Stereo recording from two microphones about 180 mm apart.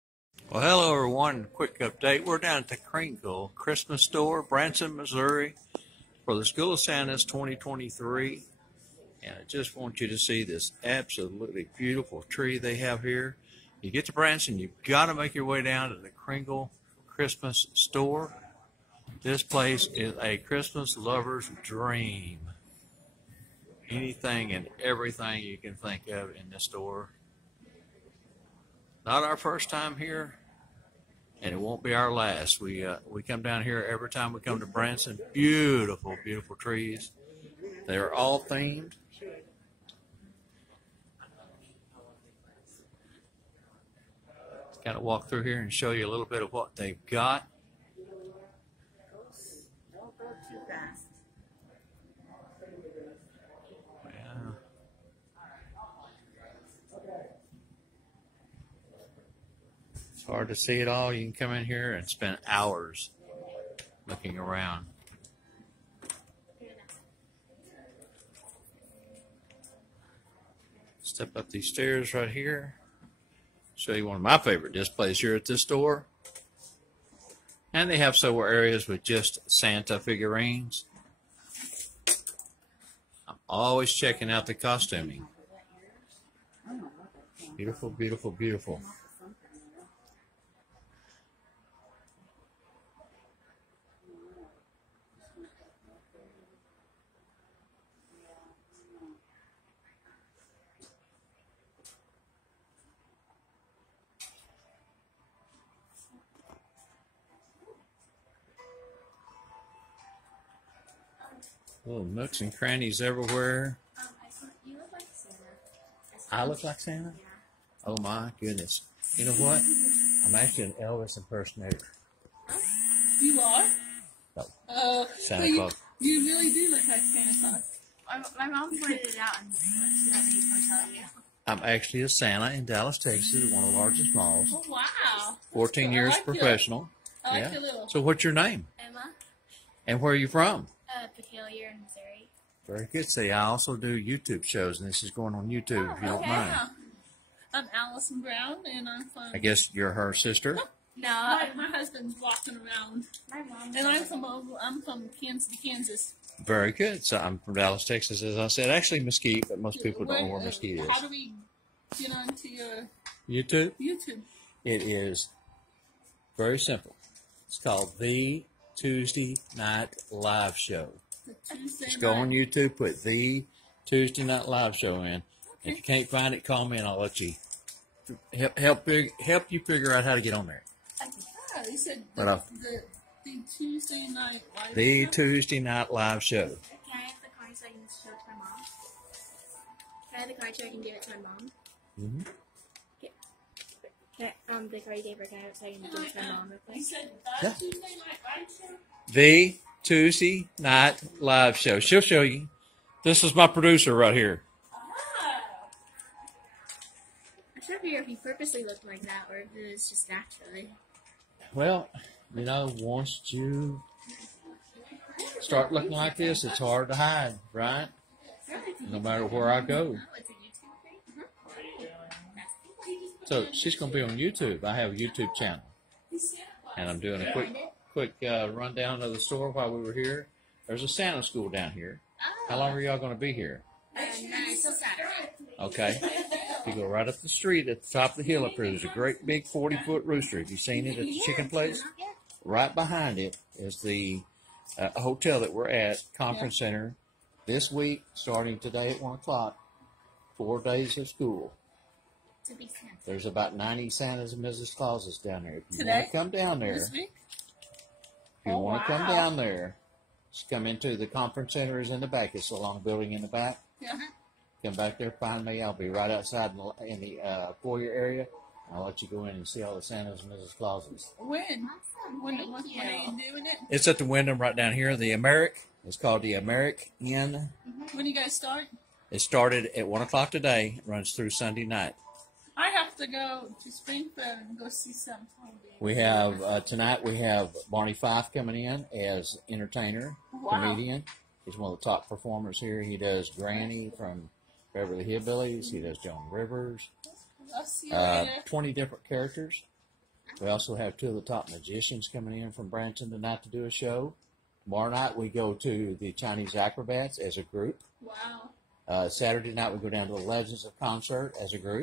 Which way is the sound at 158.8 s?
15° left (ahead or behind).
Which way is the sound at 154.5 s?
35° left (ahead or behind).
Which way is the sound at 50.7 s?
55° left (ahead or behind).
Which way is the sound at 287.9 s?
25° right (ahead or behind).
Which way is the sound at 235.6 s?
Centre (ahead or behind).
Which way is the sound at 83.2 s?
5° right (ahead or behind).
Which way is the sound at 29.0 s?
Centre (ahead or behind).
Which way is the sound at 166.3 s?
35° left (ahead or behind).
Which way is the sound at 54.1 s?
Centre (ahead or behind).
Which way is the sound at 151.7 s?
90° left.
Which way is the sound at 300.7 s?
25° right (ahead or behind).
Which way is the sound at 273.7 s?
Centre (ahead or behind).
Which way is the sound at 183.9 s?
15° left (ahead or behind).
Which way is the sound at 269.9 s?
25° right (ahead or behind).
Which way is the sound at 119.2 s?
10° left (ahead or behind).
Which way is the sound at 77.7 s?
5° right (ahead or behind).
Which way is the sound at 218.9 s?
25° right (ahead or behind).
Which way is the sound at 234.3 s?
65° right (ahead or behind).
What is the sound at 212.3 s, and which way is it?
Speech, 30° right (ahead or behind).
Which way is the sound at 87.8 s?
15° right (ahead or behind).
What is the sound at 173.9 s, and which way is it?
Speech, 30° left (ahead or behind).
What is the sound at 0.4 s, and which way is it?
Speech, centre (ahead or behind).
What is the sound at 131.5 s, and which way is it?
Speech, 5° left (ahead or behind).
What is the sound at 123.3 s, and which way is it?
Speech, 35° left (ahead or behind).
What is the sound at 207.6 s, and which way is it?
A woman's voice, 75° right (ahead or behind).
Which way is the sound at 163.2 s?
30° left (ahead or behind).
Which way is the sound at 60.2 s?
15° right (ahead or behind).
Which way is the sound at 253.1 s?
25° right (ahead or behind).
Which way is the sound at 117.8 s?
10° right (ahead or behind).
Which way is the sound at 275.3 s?
20° right (ahead or behind).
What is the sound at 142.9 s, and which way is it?
Speech, 15° left (ahead or behind).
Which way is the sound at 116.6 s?
15° left (ahead or behind).